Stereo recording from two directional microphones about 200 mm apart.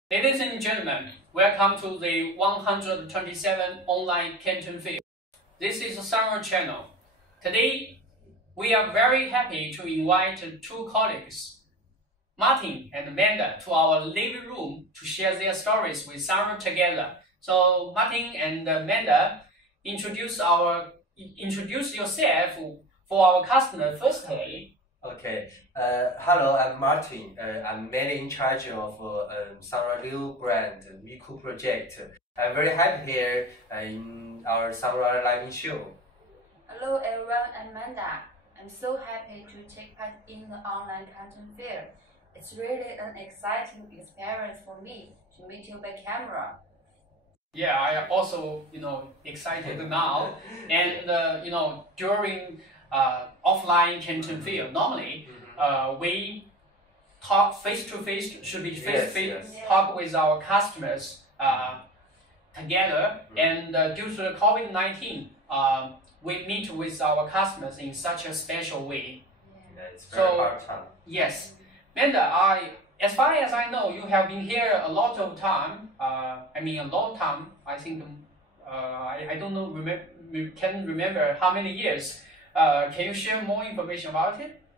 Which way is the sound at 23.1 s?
Centre (ahead or behind).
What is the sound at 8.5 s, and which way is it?
A man's voice, centre (ahead or behind).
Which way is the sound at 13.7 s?
Centre (ahead or behind).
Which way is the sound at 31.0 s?
15° left (ahead or behind).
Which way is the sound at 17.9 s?
Centre (ahead or behind).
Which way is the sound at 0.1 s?
Centre (ahead or behind).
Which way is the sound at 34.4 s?
15° left (ahead or behind).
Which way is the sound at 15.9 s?
Centre (ahead or behind).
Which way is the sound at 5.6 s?
Centre (ahead or behind).